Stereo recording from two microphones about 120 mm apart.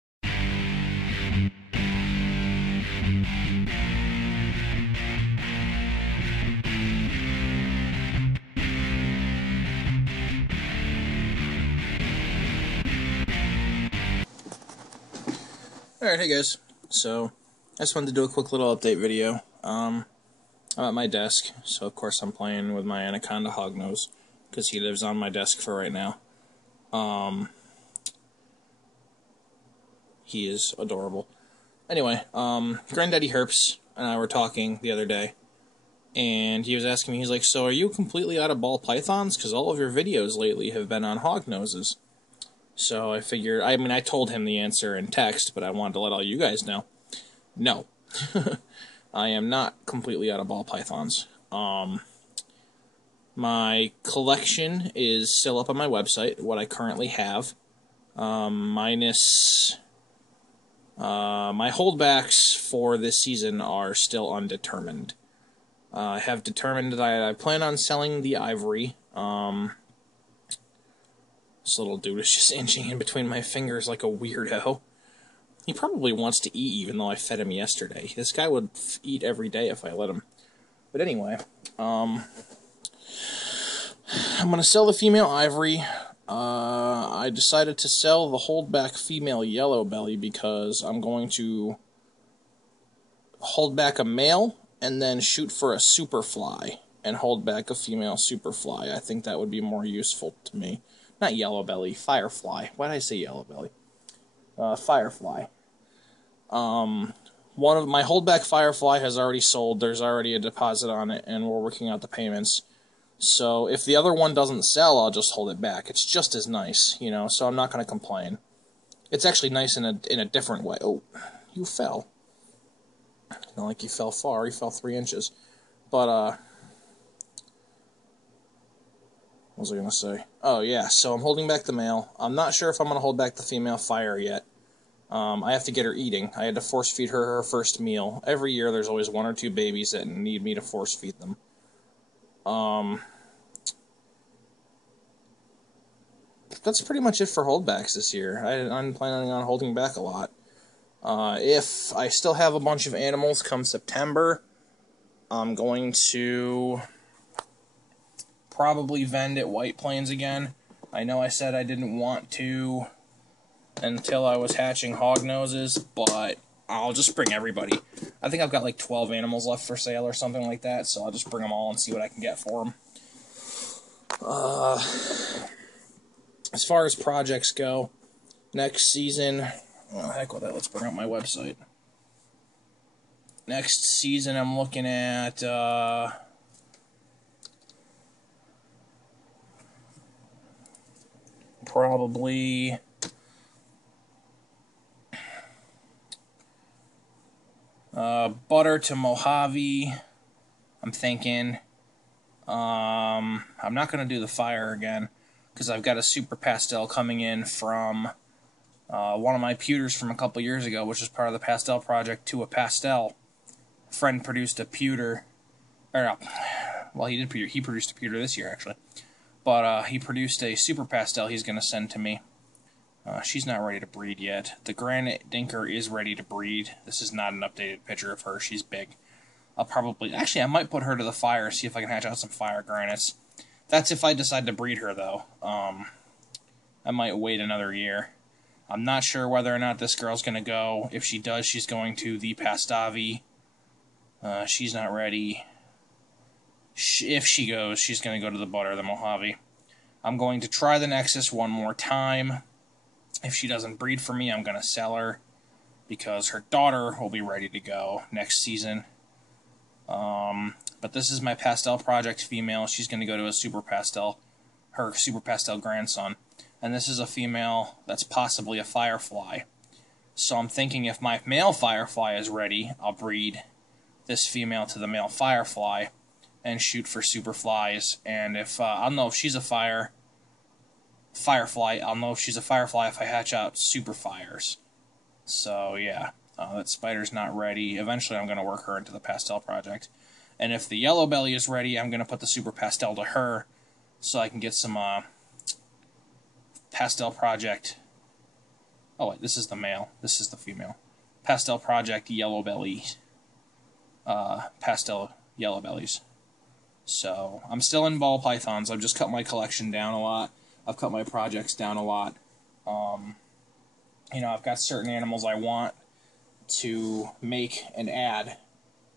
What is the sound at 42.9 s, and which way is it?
Speech, 45° left (ahead or behind).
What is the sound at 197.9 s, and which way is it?
Speech, centre (ahead or behind).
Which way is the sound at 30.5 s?
Centre (ahead or behind).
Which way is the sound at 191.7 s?
Centre (ahead or behind).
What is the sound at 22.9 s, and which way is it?
Speech, 50° left (ahead or behind).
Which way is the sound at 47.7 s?
Centre (ahead or behind).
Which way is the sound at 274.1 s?
Centre (ahead or behind).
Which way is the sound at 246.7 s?
Centre (ahead or behind).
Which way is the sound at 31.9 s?
50° left (ahead or behind).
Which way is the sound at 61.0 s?
55° left (ahead or behind).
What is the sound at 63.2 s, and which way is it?
Speech, 60° left (ahead or behind).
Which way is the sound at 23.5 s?
Centre (ahead or behind).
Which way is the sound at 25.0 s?
60° left (ahead or behind).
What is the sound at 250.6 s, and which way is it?
Speech, centre (ahead or behind).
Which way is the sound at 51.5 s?
55° left (ahead or behind).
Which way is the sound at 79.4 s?
45° left (ahead or behind).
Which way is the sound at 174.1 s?
Centre (ahead or behind).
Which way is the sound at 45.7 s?
55° left (ahead or behind).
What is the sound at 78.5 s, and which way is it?
Speech, centre (ahead or behind).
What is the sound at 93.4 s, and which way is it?
Speech, centre (ahead or behind).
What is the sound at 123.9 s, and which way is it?
Speech, centre (ahead or behind).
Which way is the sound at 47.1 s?
55° left (ahead or behind).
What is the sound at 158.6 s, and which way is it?
Speech, centre (ahead or behind).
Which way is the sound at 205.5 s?
Centre (ahead or behind).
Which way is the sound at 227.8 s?
Centre (ahead or behind).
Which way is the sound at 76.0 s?
50° left (ahead or behind).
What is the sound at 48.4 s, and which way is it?
Speech, 45° left (ahead or behind).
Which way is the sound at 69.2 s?
45° left (ahead or behind).